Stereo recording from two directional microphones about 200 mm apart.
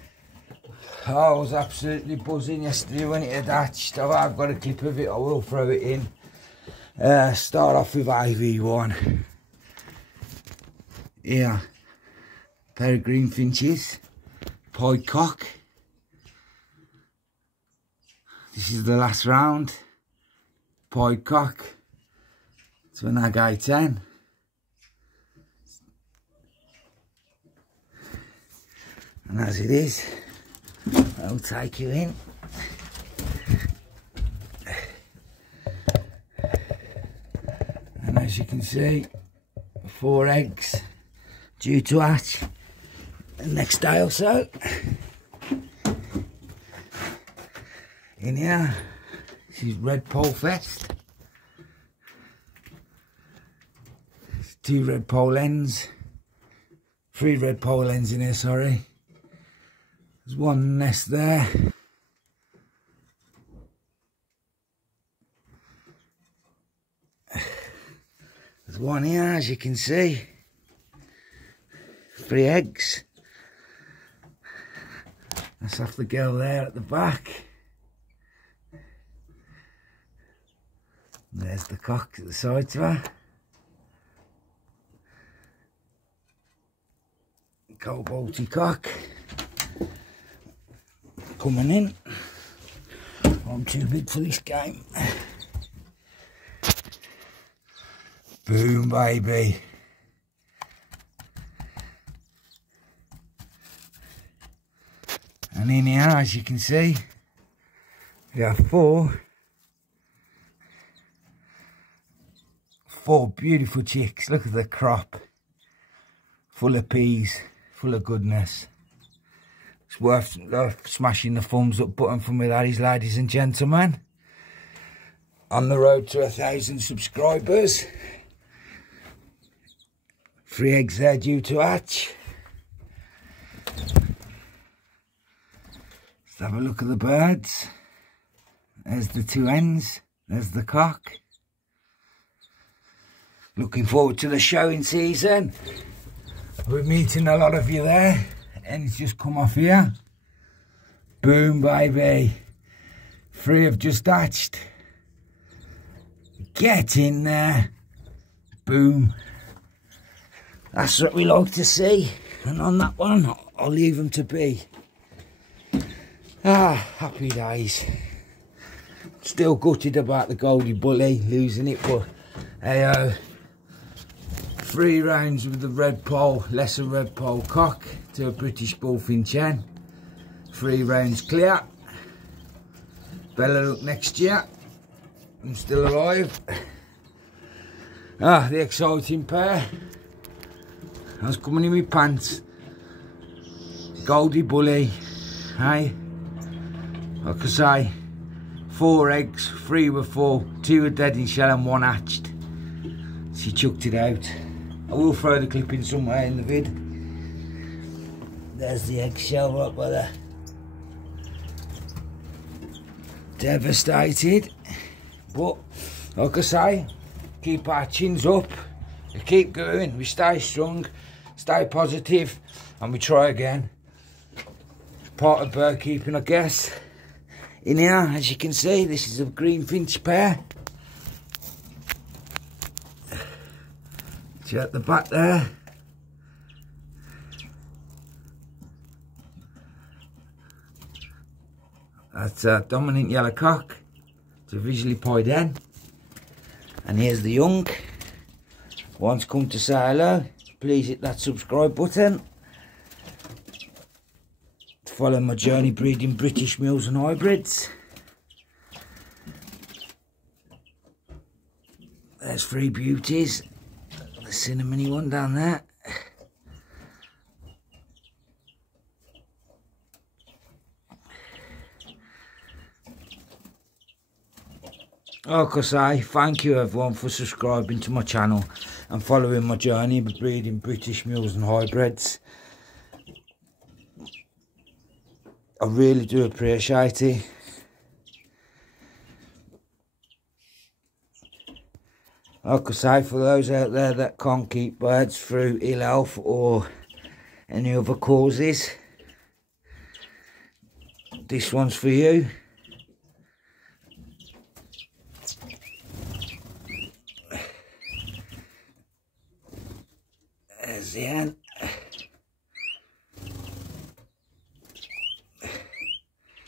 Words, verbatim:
Oh, I was absolutely buzzing yesterday when it attached. I've got a clip of it, I will throw it in. Uh, start off with I V one. Here, pair of green finches, pied cock. This is the last round, pied cock. It's an A G ten. And as it is, I'll take you in. And as you can see, four eggs due to hatch the next day or so. In here, this is red polefest. Two red pole hens. Three red pole hens in here, sorry. There's one nest there. There's one here, as you can see. Three eggs. That's off the girl there at the back. There's the cock at the side to her. Cobalty cock. Coming in. I'm too big for this game. Boom, baby. And in here, as you can see, we have four, four beautiful chicks. Look at the crop, full of peas, full of goodness. It's worth uh, smashing the thumbs up button for me, ladies, ladies and gentlemen. On the road to a thousand subscribers. Three eggs there due to hatch. Let's have a look at the birds. There's the two hens. There's the cock. Looking forward to the showing season. We're meeting a lot of you there. And it's just come off here. Boom, baby. Three have just hatched. Get in there. Boom. That's what we like to see. And on that one, I'll leave them to be. Ah, happy days. Still gutted about the Goldie Bully losing it, but hey oh. Three rounds with the red pole, lesser red pole cock to a British Bullfinch hen. Three rounds clear. Better luck next year. I'm still alive. Ah, the exciting pair. I was coming in my pants. Goldie Bully, hey? Like I say, four eggs, three were full, two were dead in shell and one hatched. She chucked it out. I will throw the clip in somewhere in the vid. There's the eggshell right by there. Devastated. But, like I say, keep our chins up. We keep going, we stay strong, stay positive, and we try again. It's part of bird keeping, I guess. In here, as you can see, this is a greenfinch pair. See at the back there. That's a dominant yellow cock. It's a visually pied hen. And here's the young. Once come to say hello, please hit that subscribe button. To follow my journey breeding British mules and hybrids. There's three beauties. The cinnamony one down there. Like I say, thank you everyone for subscribing to my channel and following my journey with breeding British mules and hybrids. I really do appreciate it. Like I say, for those out there that can't keep birds through ill health or any other causes, this one's for you. There's the hen.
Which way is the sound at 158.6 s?
25° right (ahead or behind).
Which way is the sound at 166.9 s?
35° left (ahead or behind).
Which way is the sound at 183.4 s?
20° right (ahead or behind).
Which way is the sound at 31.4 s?
10° left (ahead or behind).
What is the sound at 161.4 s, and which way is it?
Speech, 15° left (ahead or behind).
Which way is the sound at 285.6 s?
Centre (ahead or behind).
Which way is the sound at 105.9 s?
20° right (ahead or behind).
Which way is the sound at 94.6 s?
25° left (ahead or behind).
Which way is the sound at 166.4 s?
30° left (ahead or behind).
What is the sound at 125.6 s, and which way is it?
Speech, 20° left (ahead or behind).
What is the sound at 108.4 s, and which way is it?
Speech, 20° right (ahead or behind).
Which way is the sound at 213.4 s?
50° left (ahead or behind).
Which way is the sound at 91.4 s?
30° left (ahead or behind).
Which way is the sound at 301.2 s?
Centre (ahead or behind).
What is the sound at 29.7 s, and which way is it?
Speech, 15° left (ahead or behind).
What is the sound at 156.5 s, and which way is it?
Speech, 35° right (ahead or behind).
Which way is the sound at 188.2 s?
Centre (ahead or behind).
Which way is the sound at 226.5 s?
5° right (ahead or behind).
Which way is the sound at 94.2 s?
40° left (ahead or behind).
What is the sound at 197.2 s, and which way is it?
Speech, 15° right (ahead or behind).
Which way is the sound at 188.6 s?
20° right (ahead or behind).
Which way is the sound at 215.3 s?
30° left (ahead or behind).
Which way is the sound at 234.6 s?
15° right (ahead or behind).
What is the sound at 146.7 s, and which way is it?
Speech, 15° left (ahead or behind).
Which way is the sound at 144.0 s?
20° left (ahead or behind).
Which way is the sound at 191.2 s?
15° right (ahead or behind).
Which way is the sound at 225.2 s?
10° left (ahead or behind).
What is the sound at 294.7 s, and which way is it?
Speech, 15° left (ahead or behind).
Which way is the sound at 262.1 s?
15° left (ahead or behind).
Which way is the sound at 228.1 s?
Centre (ahead or behind).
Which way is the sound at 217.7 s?
10° left (ahead or behind).